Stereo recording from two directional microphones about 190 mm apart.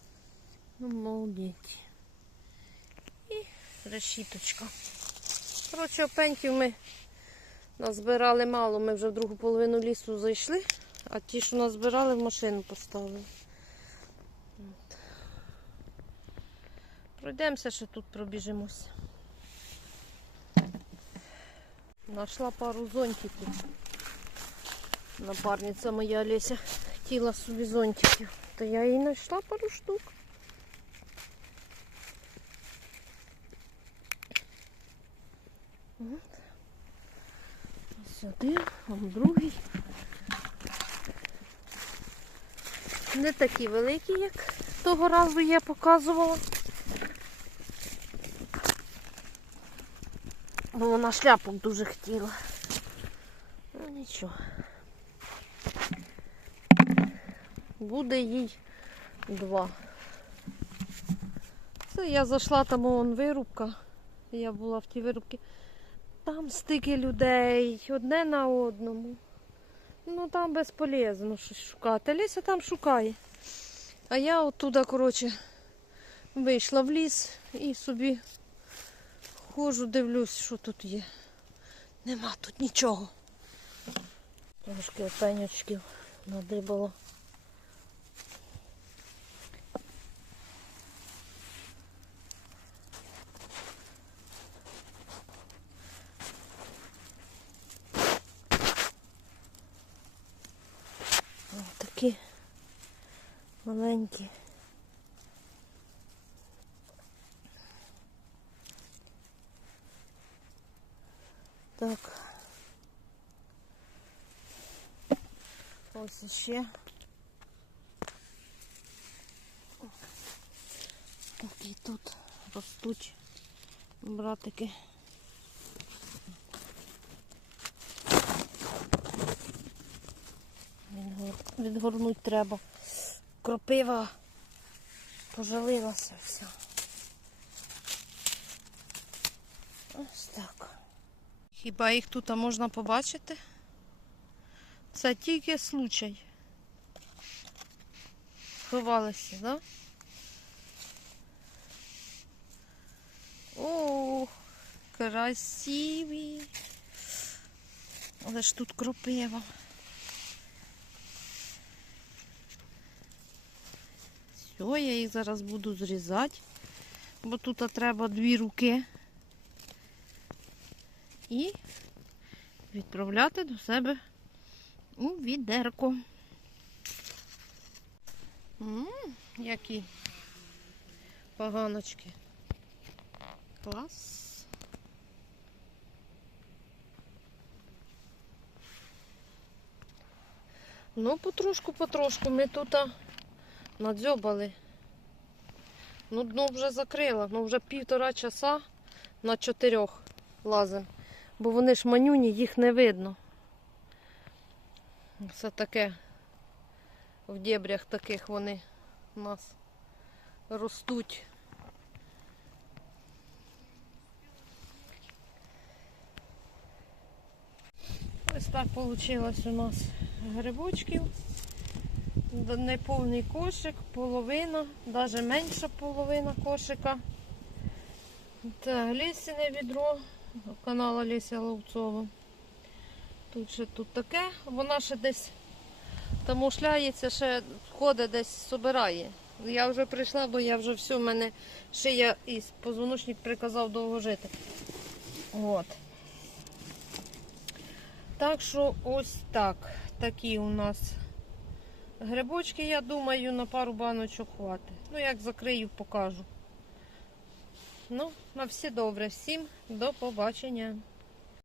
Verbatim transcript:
Обалдеть. І решіточка. Коротше, опеньків ми назбирали мало. Ми вже в другу половину лісу зайшли, а ті, що назбирали, в машину поставили. От. Пройдемося, ще тут пробіжимося. Нашла пару зонтиків. Напарниця моя Олеся хотіла собі зонтиків. Та я їй знайшла пару штук. От. Ось один, а другий. Не такі великі, як того разу я показувала. Бо вона шляпок дуже хотіла. Ну нічого. Буде їй два. Це я зайшла, там вон вирубка. Я була в тій вирубці. Там стільки людей, одне на одному. Ну там безполезно щось шукати. Ліся там шукає. А я оттуда, коротше, вийшла в ліс і собі ходжу, дивлюсь, що тут є. Нема тут нічого. Трошки опеньочків надибало. Такі маленькі. Так. Ось ще. Такі тут ростуть братики. Відгорнуть треба. Кропива пожалилася все. Ось так. Хіба їх тут можна побачити? Це тільки случай. Ховалися, так? Да? О, красиві. Але ж тут кропива. Все, я їх зараз буду зрізати, бо тут треба дві руки. І відправляти до себе у відерко. М-м, які поганочки. Клас. Ну, потрошку-потрошку ми тут надзьобали. Ну, дно вже закрила. Ну, вже півтора часа на чотирьох лазим. Бо вони ж манюні, їх не видно. Все таке. В дебрях таких вони у нас ростуть. Ось так вийшло у нас грибочків. Неповний кошик, половина, навіть менша половина кошика. Так, Лісіне відро, канала Леся Ловцова. Тут ще тут таке, вона ще десь там ушляється, ще ходить десь, собирає. Я вже прийшла, бо я вже все, в мене шия і позвоночник приказав довго жити. От. Так що ось так, такі у нас грибочки, я думаю, на пару баночок хватить. Ну, як закрию, покажу. Ну, на все добре. Всім до побачення.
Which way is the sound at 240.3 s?
30° right (ahead or behind).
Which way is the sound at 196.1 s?
Centre (ahead or behind).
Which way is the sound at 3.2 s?
10° right (ahead or behind).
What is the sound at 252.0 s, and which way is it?
Speech, 5° right (ahead or behind).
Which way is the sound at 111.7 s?
15° left (ahead or behind).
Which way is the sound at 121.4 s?
20° left (ahead or behind).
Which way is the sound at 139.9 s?
15° left (ahead or behind).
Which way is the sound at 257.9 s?
5° right (ahead or behind).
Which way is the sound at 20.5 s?
50° right (ahead or behind).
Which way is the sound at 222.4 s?
10° right (ahead or behind).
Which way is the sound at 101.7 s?
5° left (ahead or behind).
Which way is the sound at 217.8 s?
5° right (ahead or behind).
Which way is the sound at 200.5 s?
15° right (ahead or behind).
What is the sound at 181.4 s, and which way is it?
Speech, centre (ahead or behind).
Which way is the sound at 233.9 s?
5° right (ahead or behind).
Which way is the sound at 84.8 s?
5° right (ahead or behind).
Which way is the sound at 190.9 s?
5° left (ahead or behind).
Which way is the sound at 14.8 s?
10° right (ahead or behind).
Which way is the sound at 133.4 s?
5° left (ahead or behind).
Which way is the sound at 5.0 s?
20° right (ahead or behind).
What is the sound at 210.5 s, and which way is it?
Speech, 10° left (ahead or behind).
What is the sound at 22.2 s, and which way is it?
Speech, centre (ahead or behind).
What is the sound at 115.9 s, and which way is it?
Speech, 15° left (ahead or behind).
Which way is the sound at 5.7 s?
10° right (ahead or behind).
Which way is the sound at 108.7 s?
5° right (ahead or behind).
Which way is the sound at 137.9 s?
Centre (ahead or behind).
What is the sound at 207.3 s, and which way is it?
Speech, 5° left (ahead or behind).